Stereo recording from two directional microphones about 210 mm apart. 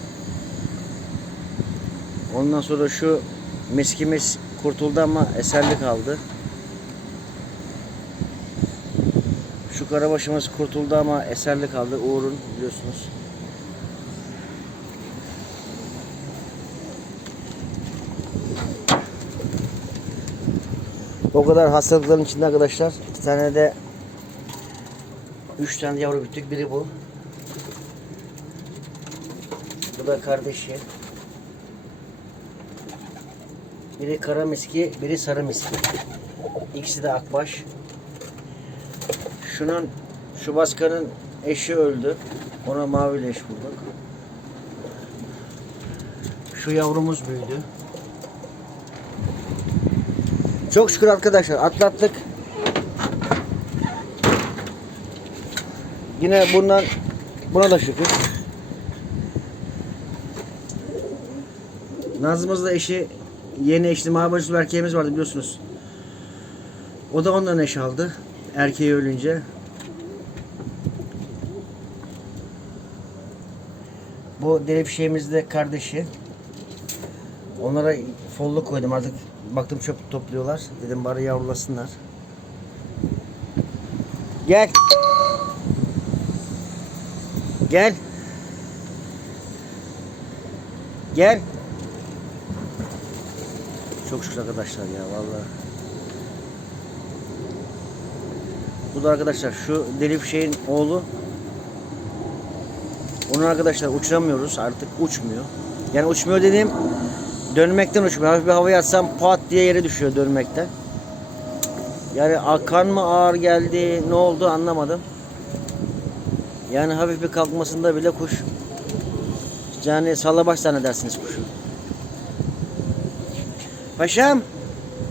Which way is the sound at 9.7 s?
5° right (ahead or behind).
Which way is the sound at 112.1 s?
5° left (ahead or behind).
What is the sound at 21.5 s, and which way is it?
Speech, 15° left (ahead or behind).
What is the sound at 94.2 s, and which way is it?
Speech, centre (ahead or behind).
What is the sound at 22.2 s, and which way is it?
A man's voice, 30° left (ahead or behind).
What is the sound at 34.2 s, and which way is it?
Speech, 10° right (ahead or behind).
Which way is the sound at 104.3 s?
Centre (ahead or behind).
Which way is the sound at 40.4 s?
5° right (ahead or behind).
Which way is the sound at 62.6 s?
Centre (ahead or behind).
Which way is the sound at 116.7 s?
Centre (ahead or behind).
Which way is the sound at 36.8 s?
5° right (ahead or behind).